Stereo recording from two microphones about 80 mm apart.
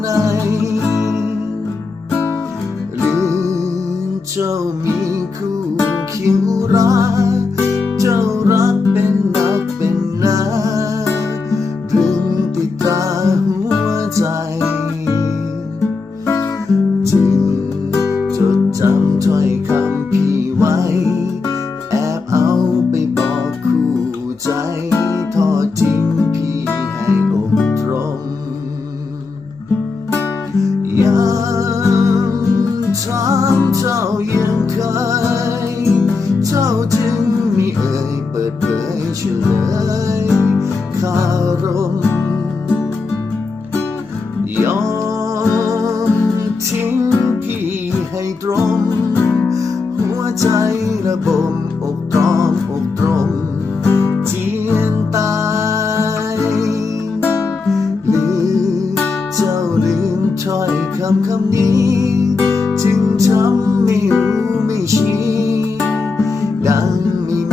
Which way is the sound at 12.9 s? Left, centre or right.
Right.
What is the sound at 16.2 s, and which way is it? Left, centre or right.
Music, left.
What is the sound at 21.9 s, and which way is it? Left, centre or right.
Music, right.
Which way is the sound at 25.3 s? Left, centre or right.
Right.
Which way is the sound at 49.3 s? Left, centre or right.
Centre.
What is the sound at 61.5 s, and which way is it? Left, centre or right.
Music, right.